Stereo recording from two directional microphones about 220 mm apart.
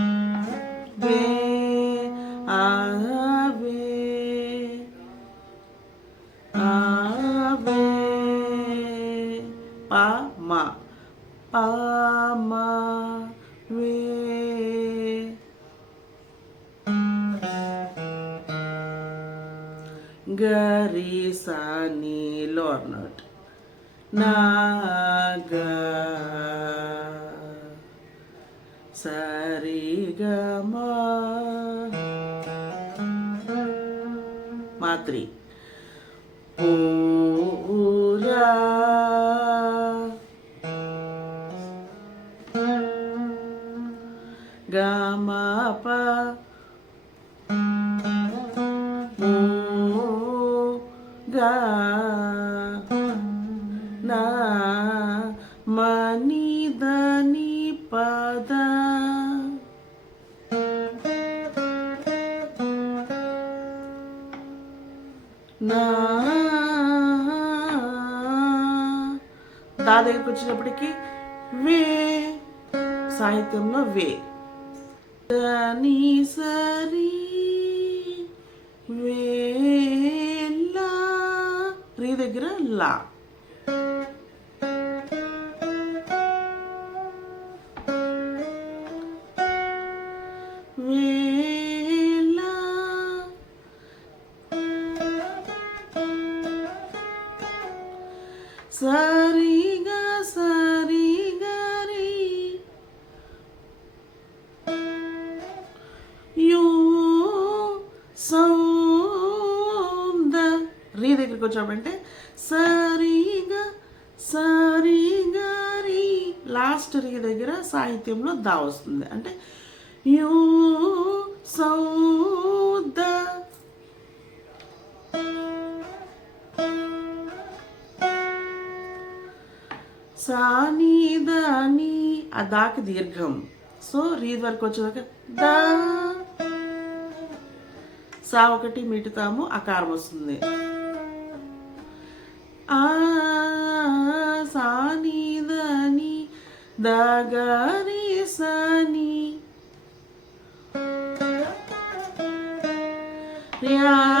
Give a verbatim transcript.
পা মা পা মা রে ga re sa ni lower note na ga sa re ga ma matri o ra ga ma pa ga na ma ni da ni pa da na దా దగ్గరికి వచ్చినప్పటికీ వే సాహిత్యంలో వే ని సరి వేలా రీ దగ్గర లా వేలా సరిగా సరిగా రీ యూ సౌంద రీ దగ్గరికి వచ్చామంటే సరిగా సరిగా రీ లాస్ట్ రీ దగ్గర సాహిత్యంలో దా వస్తుంది అంటే యూ సౌద సాని దాని ఆ దాకి దీర్ఘం సో రీ వరకు వచ్చేదాకా దా సా ఒకటి మిటుతాము అకారం వస్తుంది ఆ సాని దని దగరి సని రియా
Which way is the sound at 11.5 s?
5° left (ahead or behind).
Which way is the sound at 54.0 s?
10° left (ahead or behind).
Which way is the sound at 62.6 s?
15° right (ahead or behind).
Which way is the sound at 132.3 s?
5° left (ahead or behind).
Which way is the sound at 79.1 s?
5° left (ahead or behind).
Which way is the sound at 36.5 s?
15° right (ahead or behind).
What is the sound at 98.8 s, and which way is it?
Female singing, 5° left (ahead or behind).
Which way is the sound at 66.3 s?
5° left (ahead or behind).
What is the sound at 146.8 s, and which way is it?
Music, 5° left (ahead or behind).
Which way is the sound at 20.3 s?
5° left (ahead or behind).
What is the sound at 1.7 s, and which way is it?
Music, 5° left (ahead or behind).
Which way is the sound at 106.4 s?
5° left (ahead or behind).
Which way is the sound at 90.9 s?
5° left (ahead or behind).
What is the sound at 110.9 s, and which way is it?
Speech, 5° left (ahead or behind).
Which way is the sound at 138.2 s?
5° left (ahead or behind).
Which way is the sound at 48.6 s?
15° right (ahead or behind).